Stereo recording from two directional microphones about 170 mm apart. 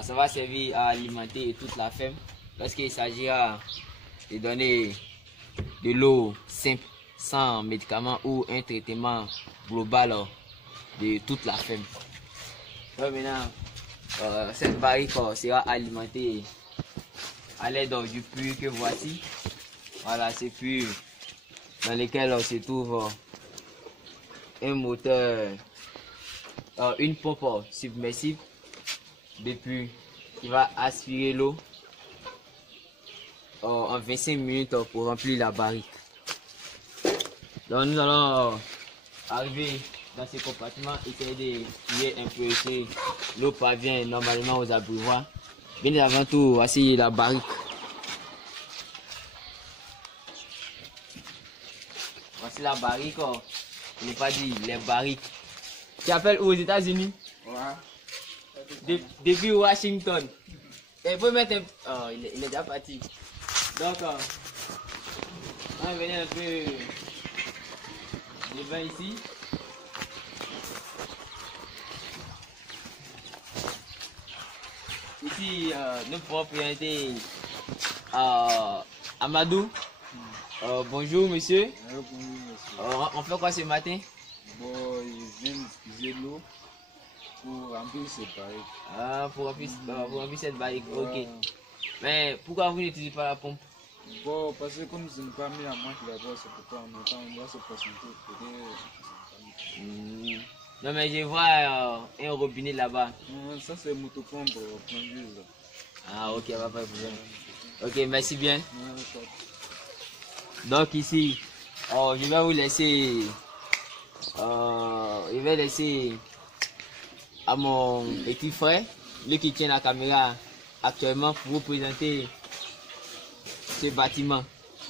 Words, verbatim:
Ça va servir à alimenter toute la ferme lorsqu'il s'agira de donner de l'eau simple, sans médicaments ou un traitement global de toute la ferme. Donc maintenant, euh, cette barrique sera alimentée à l'aide du puits que voici. Voilà, c'est puits dans lequel se trouve un moteur, euh, une pompe submersible depuis qui va aspirer l'eau euh, en vingt-cinq minutes pour remplir la barrique. Donc nous allons euh, arriver dans ce compartiment, essayer de tirer un peu ici. L'eau parvient normalement aux abreuvoirs. Bien avant tout, voici la barrique. Voici la barrique, je n'ai pas dit les barriques. Tu appelles aux États-Unis? Ouais. De, depuis Washington. Il faut mettre un... Oh, il est, il est déjà parti. Donc, euh, on va venir un peu devant ici. Ici, euh, nous pourrons présenter euh, Amadou. Euh, bonjour monsieur. Euh, bonjour monsieur. Euh, on fait quoi ce matin? Bon, je viens d'utiliser l'eau pour remplir cette barrique. Ah, pour remplir, euh, pour remplir cette barrique, bon. Ok. Mais pourquoi vous n'utilisez pas la pompe? Bon, parce que comme je n'ai pas mis la manche là-bas, c'est pourquoi on attend, on doit se concentrer. Mmh. Non mais je vois euh, un robinet là-bas. Non, ça c'est motopompe euh, plongeuse. Ah ok, pas de problème. Ok, merci bien. Ouais, donc ici, oh, je vais vous laisser, euh, je vais laisser à mon petit frère, lui qui tient la caméra actuellement, pour vous présenter ce bâtiment.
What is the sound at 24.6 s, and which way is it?
Speech, 10° left (ahead or behind).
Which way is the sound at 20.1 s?
10° left (ahead or behind).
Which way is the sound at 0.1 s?
40° left (ahead or behind).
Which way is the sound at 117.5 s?
20° left (ahead or behind).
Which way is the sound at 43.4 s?
40° left (ahead or behind).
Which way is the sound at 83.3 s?
15° right (ahead or behind).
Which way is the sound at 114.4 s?
25° left (ahead or behind).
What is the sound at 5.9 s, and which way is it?
Speech, 25° left (ahead or behind).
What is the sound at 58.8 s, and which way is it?
A man's voice, 5° left (ahead or behind).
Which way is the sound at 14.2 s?
10° left (ahead or behind).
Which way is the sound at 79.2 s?
10° right (ahead or behind).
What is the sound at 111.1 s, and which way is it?
Speech, 15° left (ahead or behind).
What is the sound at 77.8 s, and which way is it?
Walk, 5° right (ahead or behind).